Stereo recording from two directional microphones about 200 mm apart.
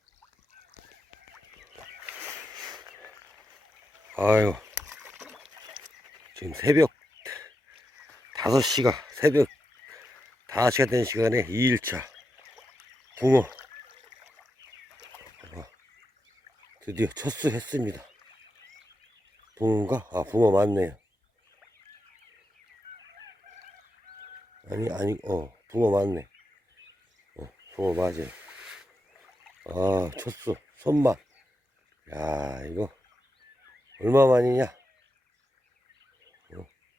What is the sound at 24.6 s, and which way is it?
Speech, 15° right (ahead or behind).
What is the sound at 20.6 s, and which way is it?
Speech, 20° right (ahead or behind).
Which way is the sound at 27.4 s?
10° right (ahead or behind).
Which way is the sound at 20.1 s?
10° right (ahead or behind).